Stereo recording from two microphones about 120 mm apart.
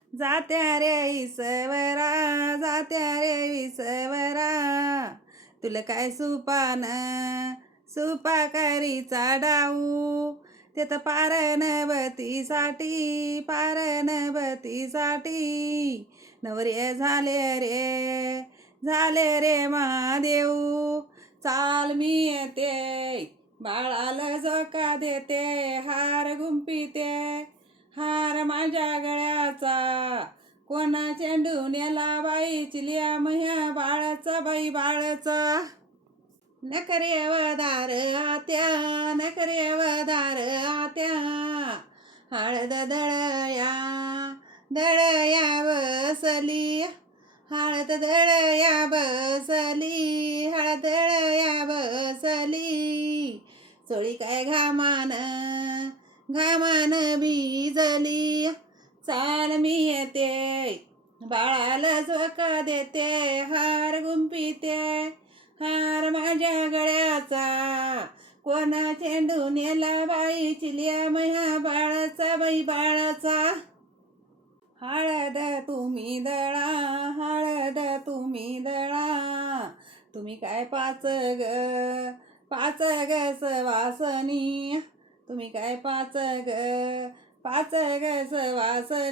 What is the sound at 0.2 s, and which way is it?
Speech, 20° right (ahead or behind).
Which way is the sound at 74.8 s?
45° right (ahead or behind).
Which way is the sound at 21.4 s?
30° right (ahead or behind).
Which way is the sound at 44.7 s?
40° right (ahead or behind).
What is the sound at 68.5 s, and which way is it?
Speech, 55° right (ahead or behind).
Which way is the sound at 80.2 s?
50° right (ahead or behind).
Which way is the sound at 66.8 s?
50° right (ahead or behind).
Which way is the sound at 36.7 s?
45° right (ahead or behind).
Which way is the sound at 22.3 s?
50° right (ahead or behind).